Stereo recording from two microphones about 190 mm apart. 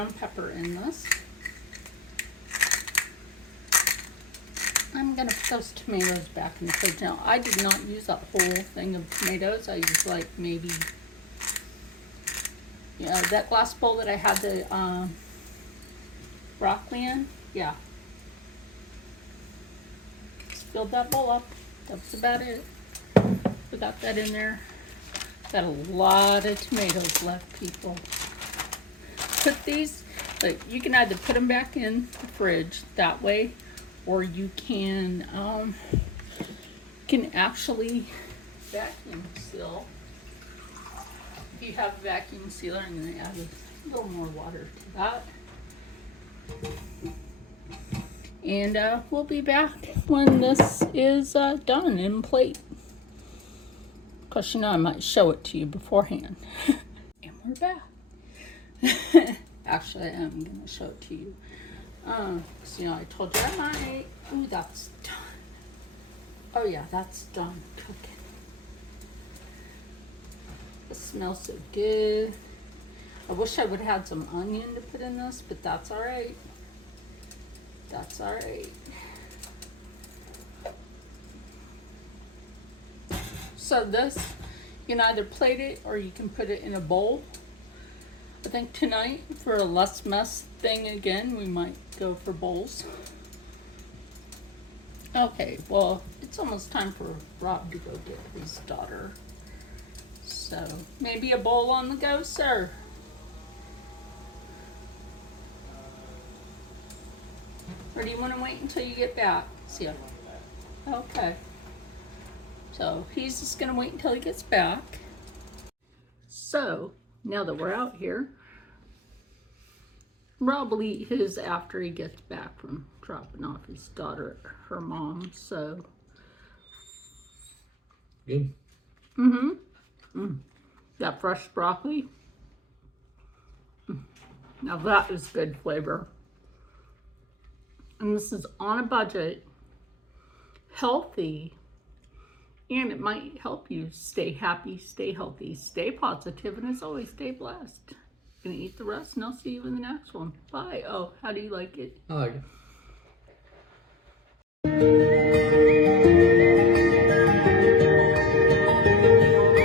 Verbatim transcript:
pepper in this. I'm going to put those tomatoes back in the fridge. Now, I did not use that whole thing of tomatoes. I used like maybe, you know, that glass bowl that I had the um, broccoli in. Yeah. Just filled that bowl up. That's about it. We got that in there. Got a lot of tomatoes left, people. Put these, like, you can either put them back in the fridge that way, or you can um, can actually vacuum seal. If you have a vacuum sealer, I'm going to add a little more water to that. And uh, we'll be back when this is uh, done in plate. Of course, you know I might show it to you beforehand. And we're back. Actually, I'm going to show it to you. Um, so, you know, I told you I might. Ooh, that's done. Oh, yeah, that's done cooking. It smells so good. I wish I would have had some onion to put in this, but that's all right. That's all right. So this, you can either plate it or you can put it in a bowl. I think tonight, for a less mess thing again, we might go for bowls. Okay, well, it's almost time for Rob to go get his daughter. So, maybe a bowl on the go, sir. Or do you want to wait until you get back? See ya. Okay. So, he's just going to wait until he gets back. So, now that we're out here, Rob will eat his after he gets back from dropping off his daughter at her mom, so. Good. Mm-hmm. Mm. That fresh broccoli. Mm. Now that is good flavor. And this is on a budget, healthy, and it might help you stay happy, stay healthy, stay positive, and as always, stay blessed. Gonna eat the rest, and I'll see you in the next one. Bye. Oh, how do you like it? I like it.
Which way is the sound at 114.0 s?
55° left (ahead or behind).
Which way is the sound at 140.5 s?
5° right (ahead or behind).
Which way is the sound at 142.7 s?
5° right (ahead or behind).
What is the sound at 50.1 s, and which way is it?
Speech, 30° left (ahead or behind).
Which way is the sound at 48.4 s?
55° left (ahead or behind).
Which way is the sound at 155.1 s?
Centre (ahead or behind).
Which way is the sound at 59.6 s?
55° left (ahead or behind).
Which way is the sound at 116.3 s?
10° right (ahead or behind).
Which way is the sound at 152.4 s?
10° right (ahead or behind).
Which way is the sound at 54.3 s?
30° left (ahead or behind).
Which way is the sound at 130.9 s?
10° right (ahead or behind).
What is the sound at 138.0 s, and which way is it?
A woman's voice, 10° right (ahead or behind).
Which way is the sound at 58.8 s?
50° left (ahead or behind).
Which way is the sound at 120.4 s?
5° right (ahead or behind).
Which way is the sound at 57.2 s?
50° left (ahead or behind).